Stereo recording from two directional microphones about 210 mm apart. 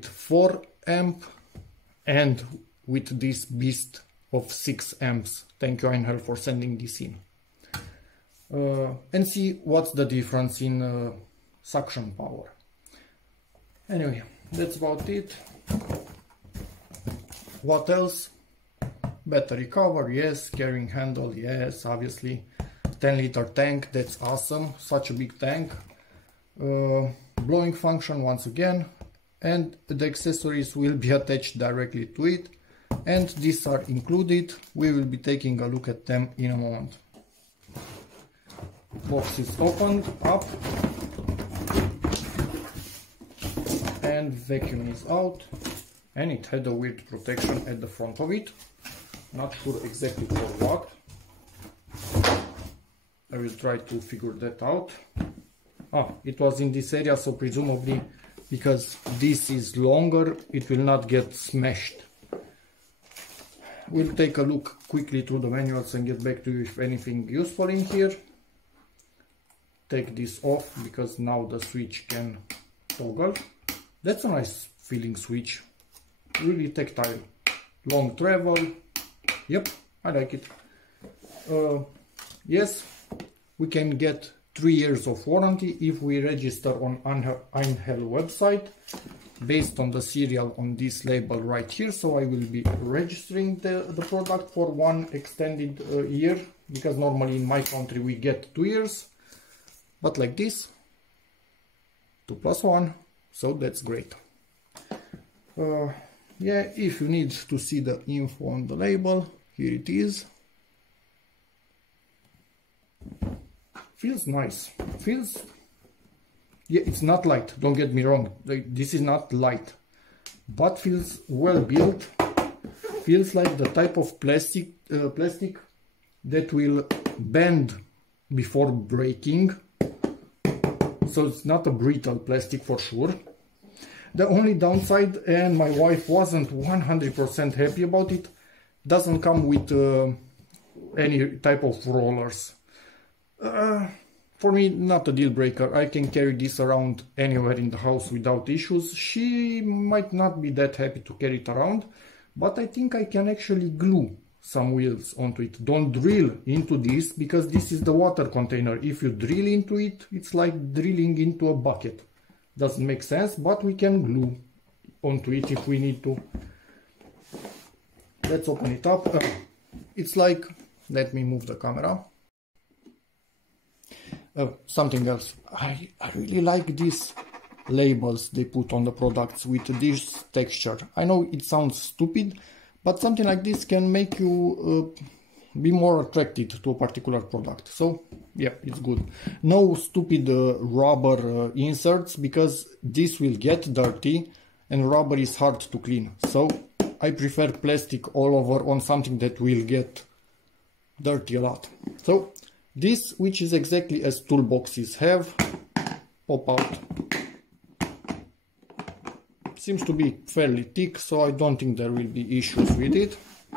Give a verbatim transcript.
four amp and with this beast of six amps. Thank you, Angel, for sending this in. Uh, and see what's the difference in uh, suction power. Anyway, that's about it. What else? Battery cover, yes. Carrying handle, yes, obviously. ten liter tank, that's awesome, such a big tank. Uh, blowing function once again, and the accessories will be attached directly to it, and these are included. We will be taking a look at them in a moment. Box is opened up and vacuum is out, and it had a weird protection at the front of it, not sure exactly for what. I will try to figure that out. Ah, it was in this area, so presumably because this is longer, it will not get smashed. We'll take a look quickly through the manuals and get back to you if anything useful in here. Take this off because now the switch can toggle. That's a nice feeling switch, really tactile. Long travel, yep, I like it. Uh, yes, we can get three years of warranty if we register on Angel website based on the serial on this label right here. So I will be registering the, the product for one extended uh, year, because normally in my country we get two years, but like this, two plus one, so that's great. Uh, yeah, if you need to see the info on the label, here it is. Feels nice, feels, yeah, it's not light, don't get me wrong, like, this is not light, but feels well built, feels like the type of plastic, uh, plastic that will bend before breaking, so it's not a brittle plastic for sure. The only downside, and my wife wasn't one hundred percent happy about it, doesn't come with uh, any type of rollers. Uh, for me, not a deal breaker. I can carry this around anywhere in the house without issues. She might not be that happy to carry it around, but I think I can actually glue some wheels onto it. Don't drill into this, because this is the water container. If you drill into it, it's like drilling into a bucket. Doesn't make sense, but we can glue onto it if we need to. Let's open it up. Uh, it's like, let me move the camera. Uh, something else. I, I really like these labels they put on the products with this texture. I know it sounds stupid, but something like this can make you uh, be more attracted to a particular product. So yeah, it's good. No stupid uh, rubber uh, inserts, because this will get dirty and rubber is hard to clean. So I prefer plastic all over on something that will get dirty a lot. So this, which is exactly as toolboxes have, pop out. Seems to be fairly thick, so I don't think there will be issues with it.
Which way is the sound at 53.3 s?
50° left (ahead or behind).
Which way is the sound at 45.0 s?
50° left (ahead or behind).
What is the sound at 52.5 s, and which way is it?
Door, centre (ahead or behind).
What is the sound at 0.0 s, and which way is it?
Speech, 50° left (ahead or behind).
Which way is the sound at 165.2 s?
50° left (ahead or behind).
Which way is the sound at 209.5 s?
35° left (ahead or behind).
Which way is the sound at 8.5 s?
55° left (ahead or behind).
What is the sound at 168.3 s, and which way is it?
Speech, 50° left (ahead or behind).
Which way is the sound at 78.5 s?
15° left (ahead or behind).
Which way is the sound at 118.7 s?
55° left (ahead or behind).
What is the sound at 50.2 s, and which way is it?
Speech, centre (ahead or behind).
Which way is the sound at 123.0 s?
50° left (ahead or behind).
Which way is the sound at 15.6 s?
Centre (ahead or behind).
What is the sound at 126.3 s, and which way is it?
Speech, 55° left (ahead or behind).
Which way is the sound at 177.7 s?
25° left (ahead or behind).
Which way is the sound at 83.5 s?
55° left (ahead or behind).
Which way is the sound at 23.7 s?
50° left (ahead or behind).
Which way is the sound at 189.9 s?
30° left (ahead or behind).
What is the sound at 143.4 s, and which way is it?
Speech, 55° left (ahead or behind).